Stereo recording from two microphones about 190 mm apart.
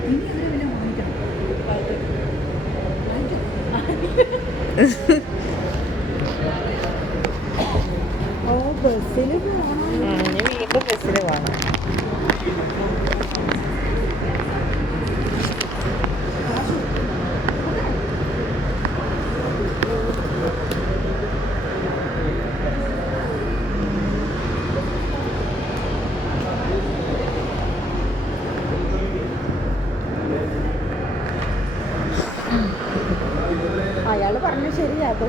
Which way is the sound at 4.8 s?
70° left (ahead or behind).